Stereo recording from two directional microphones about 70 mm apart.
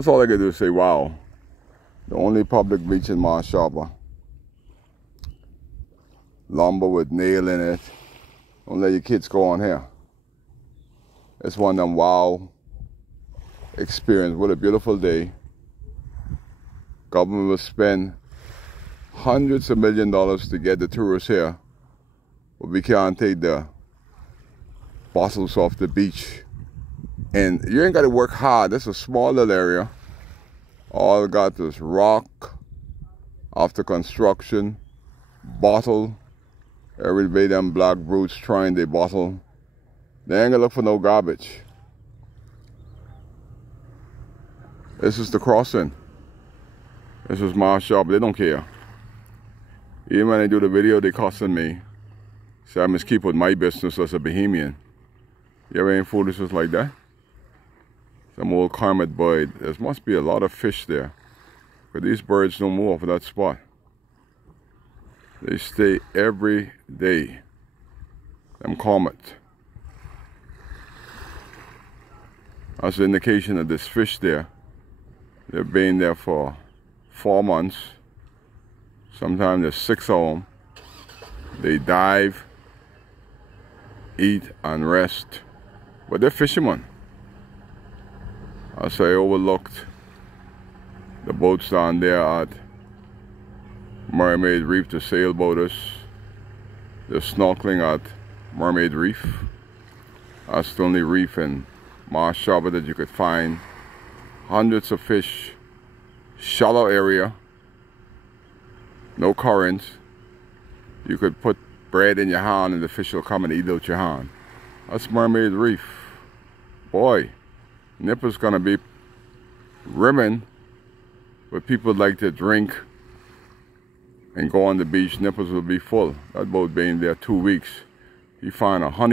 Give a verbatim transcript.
That's all I can do is say, wow. The only public bleaching mask shopper. Lumber with nail in it. Don't let your kids go on here. It's one of them wow experience. What a beautiful day. Government will spend hundreds of million dollars to get the tourists here. But we can't take the bottles off the beach. And you ain't got to work hard. This is a small little area. All got is rock, after construction, bottle. Everybody them black brutes trying their bottle. They ain't gonna look for no garbage. This is the crossing. This is my shop. They don't care. Even when they do the video, they cussing me. So I must keep with my business as a Bahamian. You ever ain't foolishness like that? Some old Kermit bird. There must be a lot of fish there. But these birds don't move off of that spot. They stay every day. Them Kermit. That's an indication that there's fish there. They've been there for four months. Sometimes there's six of them. They dive, eat, and rest. But they're fishermen. As I overlooked the boats down there at Mermaid Reef, the sailboaters. They're snorkeling at Mermaid Reef. That's the only reef in Marsh Harbor that you could find hundreds of fish. Shallow area, no currents. You could put bread in your hand and the fish will come and eat out your hand. That's Mermaid Reef. Boy, Nipper's gonna be rimming where people like to drink and go on the beach. Nippers will be full. That boat been there two weeks. He found a honey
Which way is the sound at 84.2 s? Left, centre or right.
Centre.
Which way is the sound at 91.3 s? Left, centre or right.
Centre.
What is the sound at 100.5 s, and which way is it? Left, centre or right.
Speech, centre.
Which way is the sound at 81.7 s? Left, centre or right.
Centre.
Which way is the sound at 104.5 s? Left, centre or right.
Centre.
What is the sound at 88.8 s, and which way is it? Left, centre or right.
Speech, centre.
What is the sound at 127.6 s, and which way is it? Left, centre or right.
Speech, centre.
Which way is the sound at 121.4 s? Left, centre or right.
Centre.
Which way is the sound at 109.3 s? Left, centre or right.
Centre.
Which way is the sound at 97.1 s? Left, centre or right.
Centre.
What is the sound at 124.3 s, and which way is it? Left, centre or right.
Speech, centre.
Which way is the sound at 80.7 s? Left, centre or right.
Right.